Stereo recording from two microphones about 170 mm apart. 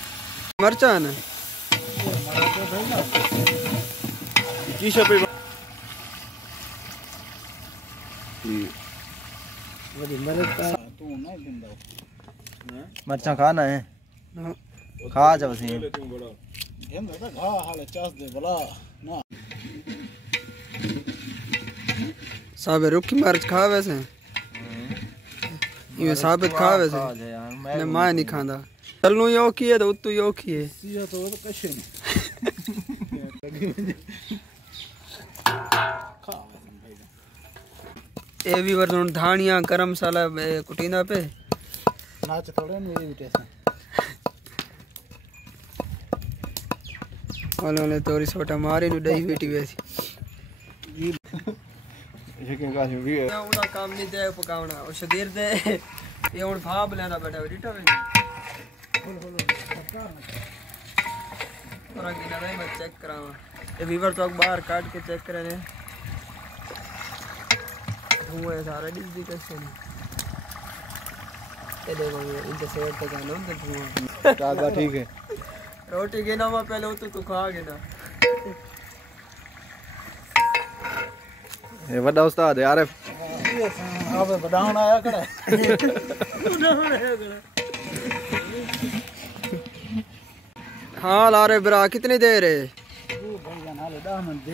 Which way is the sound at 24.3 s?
90° left.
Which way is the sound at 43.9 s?
Centre (ahead or behind).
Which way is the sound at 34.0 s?
40° right (ahead or behind).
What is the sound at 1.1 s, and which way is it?
Stir, 20° left (ahead or behind).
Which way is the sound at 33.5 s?
55° right (ahead or behind).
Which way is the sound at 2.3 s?
35° left (ahead or behind).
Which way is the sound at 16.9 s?
55° left (ahead or behind).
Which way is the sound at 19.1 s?
90° left.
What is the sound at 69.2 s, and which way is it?
Speech, 15° left (ahead or behind).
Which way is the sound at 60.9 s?
Centre (ahead or behind).